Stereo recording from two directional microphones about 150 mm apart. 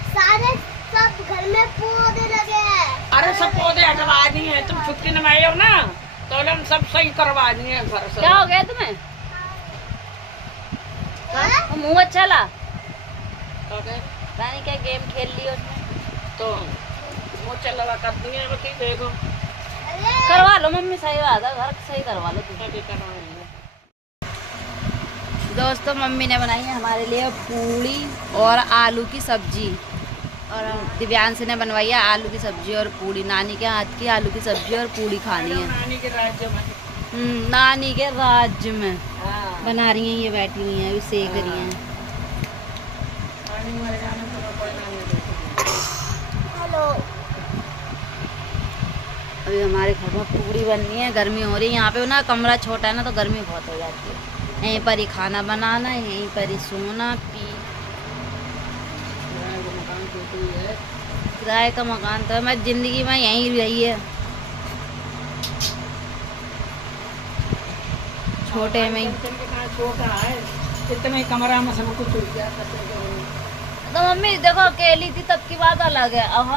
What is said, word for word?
सारे सब घर में पौधे लगे हैं। अरे सब पौधे हटवा दिए, तुम छुट्टी में आए हो ना तो हम सब सही करवा दिए घर से। क्या हो गया तुम्हें? मुँह अच्छा ला पानी क्या गेम खेल लियो तो वो चला कर दिए। देखो करवा लो मम्मी, सही बात है, घर सही करवा लो तुम भी करवाएंगे। दोस्तों मम्मी ने बनाई है हमारे लिए पूड़ी और आलू की सब्जी, और दिव्यांश ने बनवाई है आलू की सब्जी और पूड़ी। नानी के हाथ की आलू की सब्जी और पूड़ी खानी है। नानी के राज्य में हम्म नानी के राज्य में बना रही हैं, ये बैठी हुई हैं अभी सेक रही हैं। हेलो अभी हमारे घर में पूड़ी बननी है, गर्मी हो रही है। यहाँ पे ना कमरा छोटा है ना तो गर्मी बहुत हो जाती है। यहीं पर ही खाना बनाना है, यहीं पर ही सोना पी। किराए का मकान तो है, मैं जिंदगी में यहीं रही है, छोटे में ही। छोटा है इतने कमरा में सब कुछ। तो मम्मी देखो अकेली थी तब की बात अलग है, अब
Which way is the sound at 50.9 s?
10° left (ahead or behind).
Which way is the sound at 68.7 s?
5° left (ahead or behind).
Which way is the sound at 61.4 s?
5° left (ahead or behind).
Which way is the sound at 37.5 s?
Centre (ahead or behind).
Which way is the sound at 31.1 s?
5° left (ahead or behind).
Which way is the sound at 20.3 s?
Centre (ahead or behind).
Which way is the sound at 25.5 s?
5° left (ahead or behind).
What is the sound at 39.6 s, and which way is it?
Speech, 45° right (ahead or behind).